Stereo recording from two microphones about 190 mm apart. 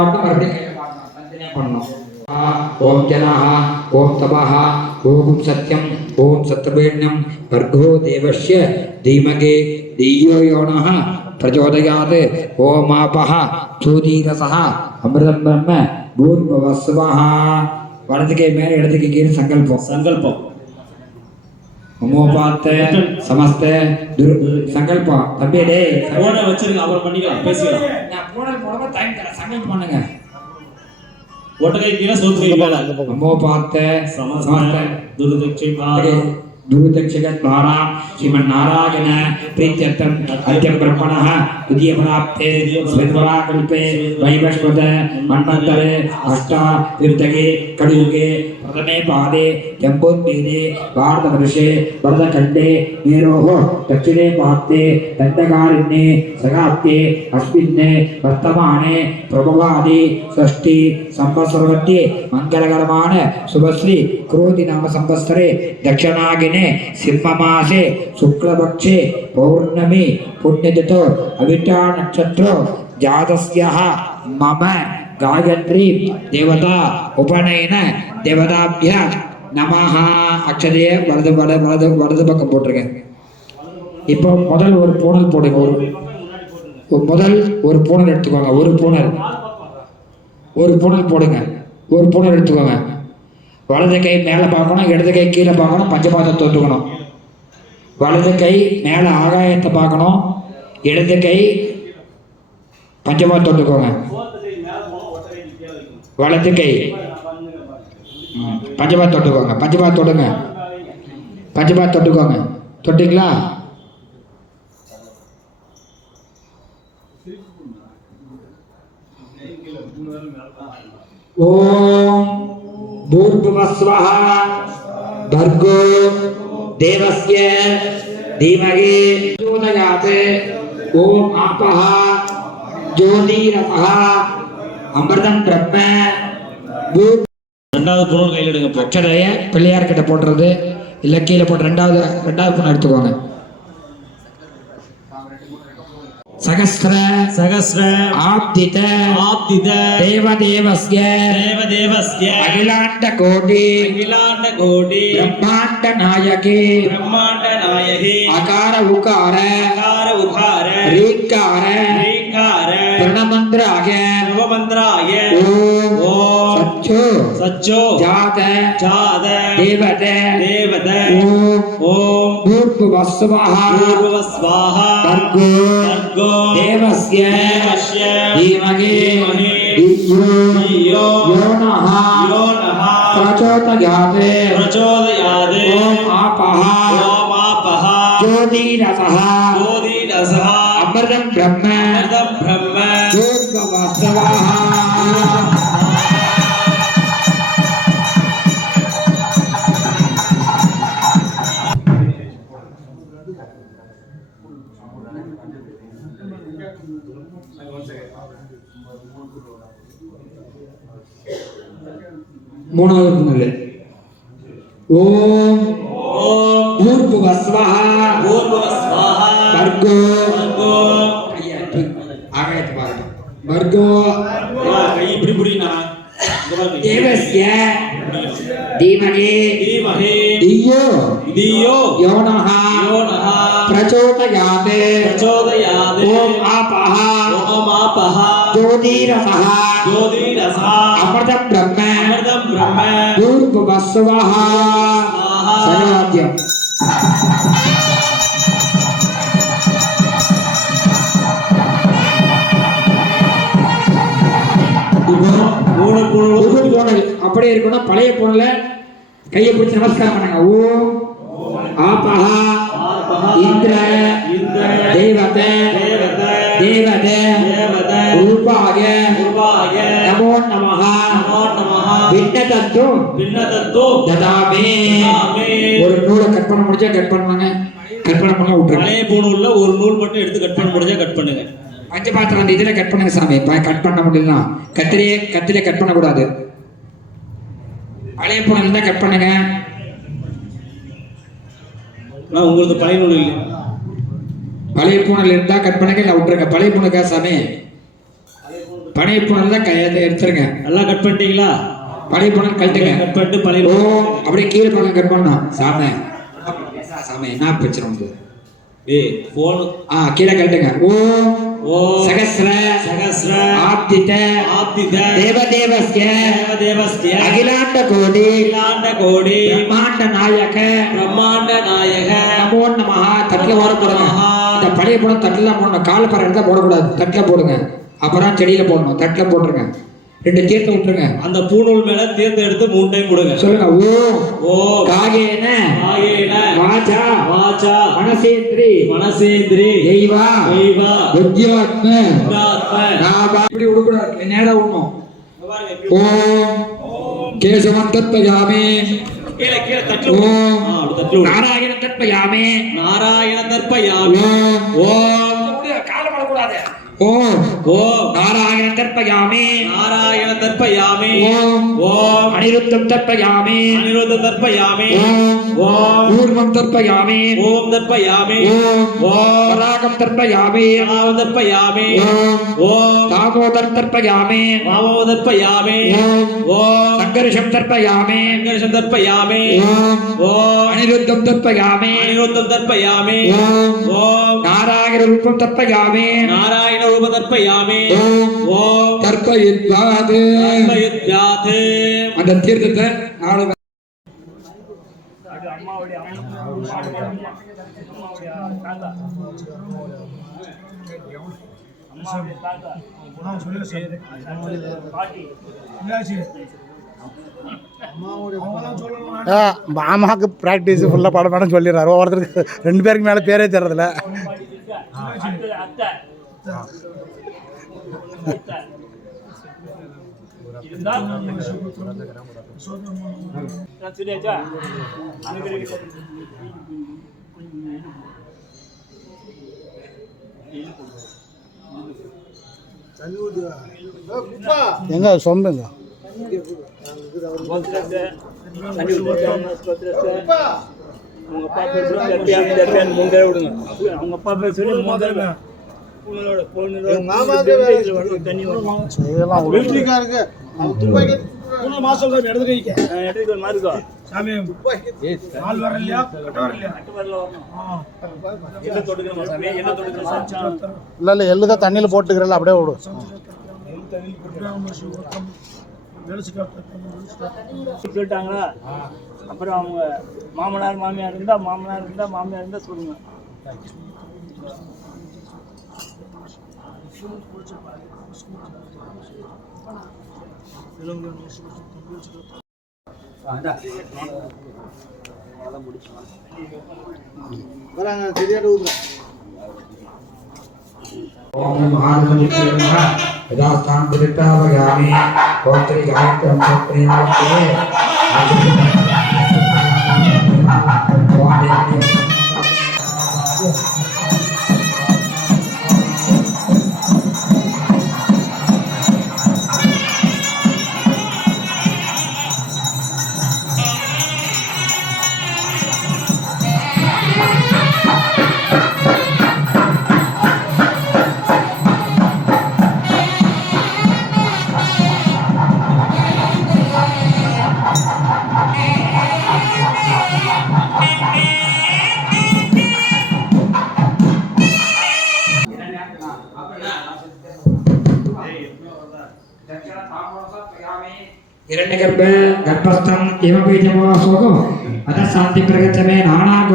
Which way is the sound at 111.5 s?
45° left (ahead or behind).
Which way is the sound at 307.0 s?
60° left (ahead or behind).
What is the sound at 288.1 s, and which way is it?
A man's voice, 60° left (ahead or behind).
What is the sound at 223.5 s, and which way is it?
A man's voice, 60° left (ahead or behind).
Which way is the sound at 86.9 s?
50° left (ahead or behind).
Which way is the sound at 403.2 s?
20° right (ahead or behind).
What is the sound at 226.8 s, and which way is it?
A man's voice, 60° left (ahead or behind).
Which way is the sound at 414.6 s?
25° right (ahead or behind).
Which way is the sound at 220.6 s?
60° left (ahead or behind).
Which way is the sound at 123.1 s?
50° left (ahead or behind).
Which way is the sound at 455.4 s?
10° right (ahead or behind).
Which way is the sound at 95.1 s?
40° left (ahead or behind).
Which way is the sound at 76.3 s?
35° left (ahead or behind).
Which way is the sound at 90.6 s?
45° left (ahead or behind).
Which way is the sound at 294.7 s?
60° left (ahead or behind).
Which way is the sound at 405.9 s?
15° right (ahead or behind).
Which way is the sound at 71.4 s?
30° right (ahead or behind).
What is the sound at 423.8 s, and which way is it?
Speech, 30° right (ahead or behind).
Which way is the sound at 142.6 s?
25° left (ahead or behind).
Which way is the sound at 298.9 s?
60° left (ahead or behind).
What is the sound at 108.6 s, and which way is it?
Speech, 40° left (ahead or behind).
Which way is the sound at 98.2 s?
35° left (ahead or behind).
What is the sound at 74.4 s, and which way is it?
A man's voice, 25° right (ahead or behind).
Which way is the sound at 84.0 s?
50° left (ahead or behind).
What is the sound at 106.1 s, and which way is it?
Speech, 40° left (ahead or behind).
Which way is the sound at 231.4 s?
60° left (ahead or behind).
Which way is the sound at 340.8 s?
60° left (ahead or behind).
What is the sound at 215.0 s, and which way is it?
A man's voice, 60° left (ahead or behind).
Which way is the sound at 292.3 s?
60° left (ahead or behind).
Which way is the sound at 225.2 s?
60° left (ahead or behind).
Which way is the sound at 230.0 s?
60° left (ahead or behind).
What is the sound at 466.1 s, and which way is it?
A man's voice, 20° right (ahead or behind).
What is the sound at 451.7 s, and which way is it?
A man's voice, 25° left (ahead or behind).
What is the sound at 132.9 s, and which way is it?
A man's voice, 55° left (ahead or behind).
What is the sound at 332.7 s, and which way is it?
A man's voice, 60° left (ahead or behind).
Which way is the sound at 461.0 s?
15° left (ahead or behind).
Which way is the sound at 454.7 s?
60° left (ahead or behind).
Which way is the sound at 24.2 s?
30° right (ahead or behind).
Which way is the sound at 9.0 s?
60° left (ahead or behind).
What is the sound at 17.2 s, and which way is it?
A man's voice, 35° right (ahead or behind).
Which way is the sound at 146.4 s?
20° left (ahead or behind).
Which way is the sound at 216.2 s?
60° left (ahead or behind).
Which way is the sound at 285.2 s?
60° left (ahead or behind).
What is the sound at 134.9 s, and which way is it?
A man's voice, 60° left (ahead or behind).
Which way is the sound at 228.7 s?
60° left (ahead or behind).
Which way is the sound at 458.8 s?
30° left (ahead or behind).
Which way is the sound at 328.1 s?
60° left (ahead or behind).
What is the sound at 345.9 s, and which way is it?
A man's voice, 60° left (ahead or behind).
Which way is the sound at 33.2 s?
35° right (ahead or behind).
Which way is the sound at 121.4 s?
25° left (ahead or behind).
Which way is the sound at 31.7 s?
35° right (ahead or behind).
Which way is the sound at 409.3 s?
Centre (ahead or behind).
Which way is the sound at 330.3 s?
60° left (ahead or behind).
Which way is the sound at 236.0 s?
50° left (ahead or behind).